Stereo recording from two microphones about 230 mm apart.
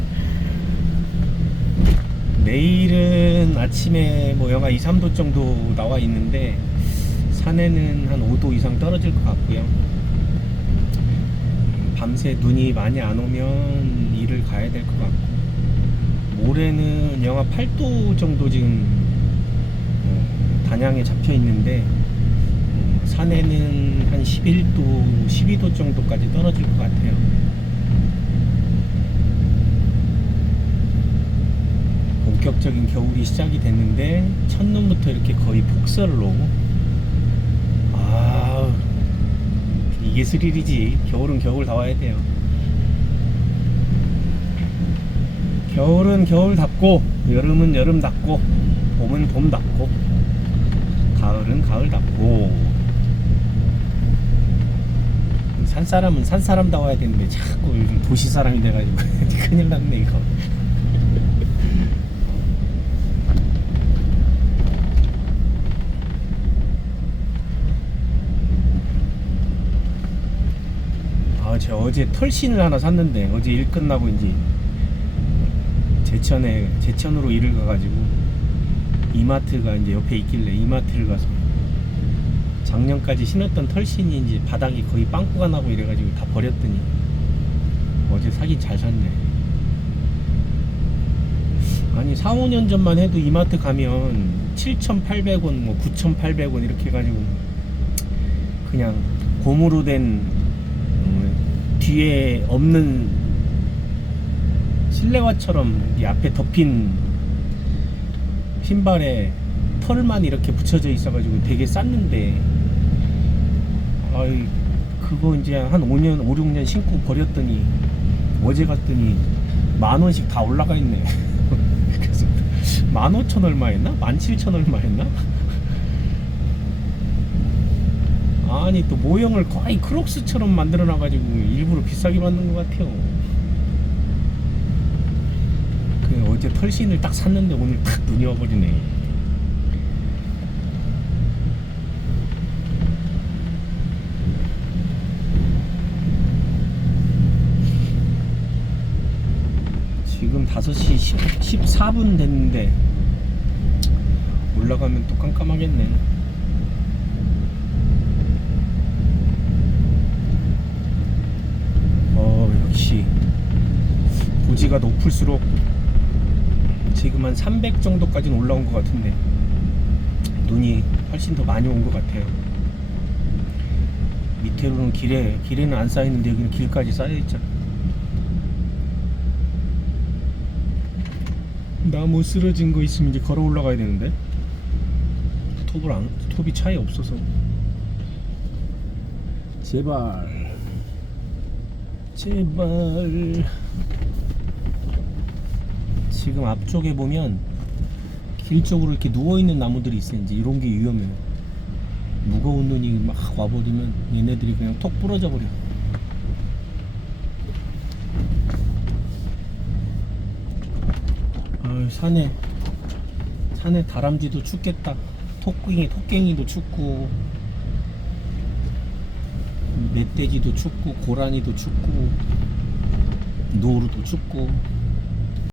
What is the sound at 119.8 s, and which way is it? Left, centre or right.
Speech, centre.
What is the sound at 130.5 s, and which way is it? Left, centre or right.
Speech, centre.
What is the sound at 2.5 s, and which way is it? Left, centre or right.
Music, centre.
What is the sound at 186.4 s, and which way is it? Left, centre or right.
Speech, centre.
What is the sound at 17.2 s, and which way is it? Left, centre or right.
Music, centre.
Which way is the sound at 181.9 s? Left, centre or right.
Centre.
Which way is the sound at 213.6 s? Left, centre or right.
Centre.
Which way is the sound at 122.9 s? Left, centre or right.
Centre.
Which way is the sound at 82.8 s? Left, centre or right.
Centre.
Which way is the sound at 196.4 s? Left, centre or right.
Centre.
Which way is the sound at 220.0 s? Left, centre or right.
Centre.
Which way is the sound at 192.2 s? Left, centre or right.
Centre.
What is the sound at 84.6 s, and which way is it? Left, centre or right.
Speech, centre.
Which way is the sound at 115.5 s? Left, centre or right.
Centre.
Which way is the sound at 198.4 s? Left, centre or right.
Centre.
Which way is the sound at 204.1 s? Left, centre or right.
Centre.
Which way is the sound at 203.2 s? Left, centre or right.
Centre.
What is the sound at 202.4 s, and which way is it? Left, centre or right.
Speech, centre.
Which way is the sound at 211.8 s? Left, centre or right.
Centre.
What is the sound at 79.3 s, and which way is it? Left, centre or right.
Speech, centre.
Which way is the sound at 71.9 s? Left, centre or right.
Centre.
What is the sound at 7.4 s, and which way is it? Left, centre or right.
Speech, centre.